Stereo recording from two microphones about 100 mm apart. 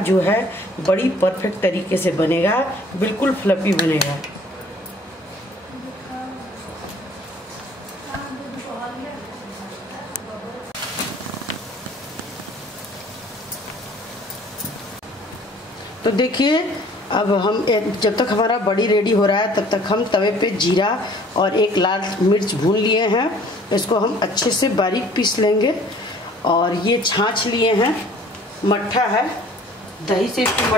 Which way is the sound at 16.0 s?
45° left (ahead or behind).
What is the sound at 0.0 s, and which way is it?
Speech, 20° left (ahead or behind).